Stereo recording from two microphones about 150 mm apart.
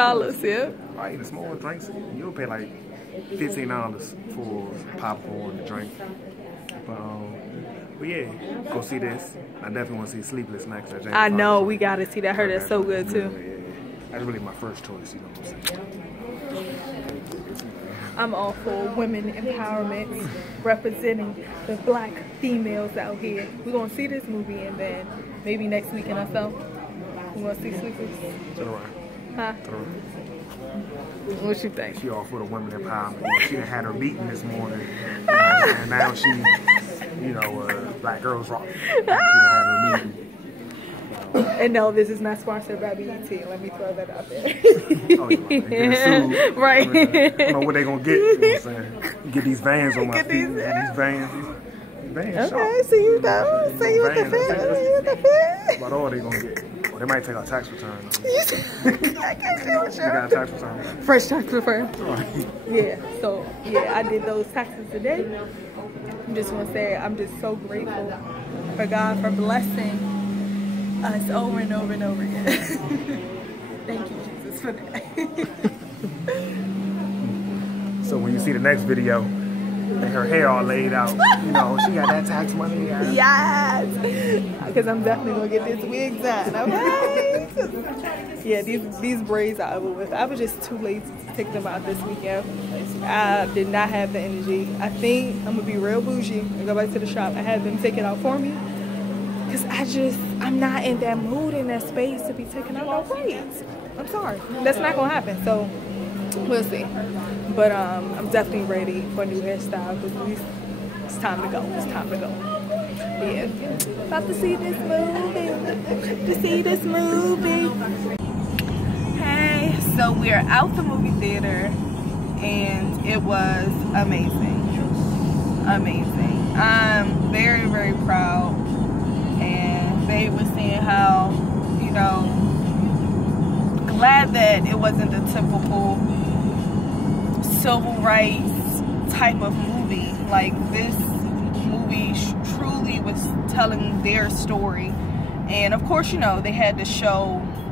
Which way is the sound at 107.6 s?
Centre (ahead or behind).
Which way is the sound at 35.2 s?
10° right (ahead or behind).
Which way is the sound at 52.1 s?
10° right (ahead or behind).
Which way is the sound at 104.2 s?
Centre (ahead or behind).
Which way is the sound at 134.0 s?
10° left (ahead or behind).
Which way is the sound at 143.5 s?
15° left (ahead or behind).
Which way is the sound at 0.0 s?
5° right (ahead or behind).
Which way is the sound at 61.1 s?
20° right (ahead or behind).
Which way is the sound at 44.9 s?
15° right (ahead or behind).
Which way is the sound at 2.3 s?
10° right (ahead or behind).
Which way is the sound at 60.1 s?
5° left (ahead or behind).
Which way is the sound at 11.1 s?
5° right (ahead or behind).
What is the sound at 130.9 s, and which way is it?
Music, 5° left (ahead or behind).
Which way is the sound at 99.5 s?
5° right (ahead or behind).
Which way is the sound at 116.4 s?
35° right (ahead or behind).